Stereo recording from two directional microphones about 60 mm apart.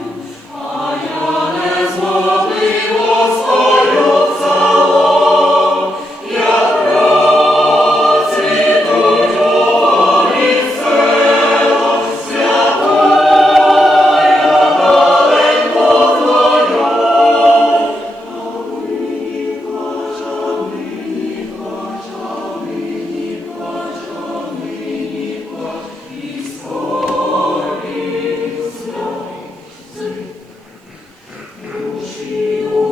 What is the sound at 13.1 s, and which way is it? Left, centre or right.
Choir, centre.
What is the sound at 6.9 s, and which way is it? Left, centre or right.
Choir, centre.